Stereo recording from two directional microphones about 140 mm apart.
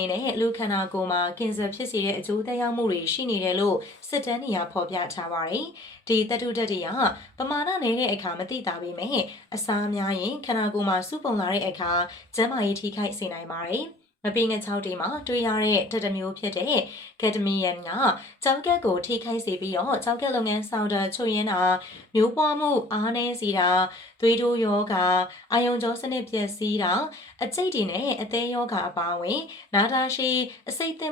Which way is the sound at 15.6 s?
20° left (ahead or behind).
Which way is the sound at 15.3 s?
20° left (ahead or behind).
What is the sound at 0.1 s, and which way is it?
A woman's voice, 20° left (ahead or behind).